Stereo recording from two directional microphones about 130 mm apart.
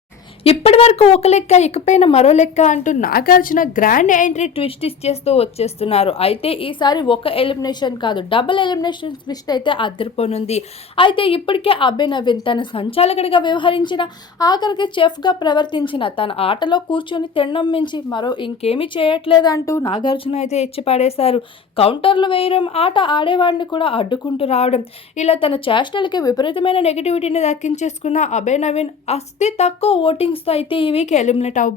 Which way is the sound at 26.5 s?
40° left (ahead or behind).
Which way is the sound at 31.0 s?
60° left (ahead or behind).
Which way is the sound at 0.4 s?
50° left (ahead or behind).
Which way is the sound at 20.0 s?
45° left (ahead or behind).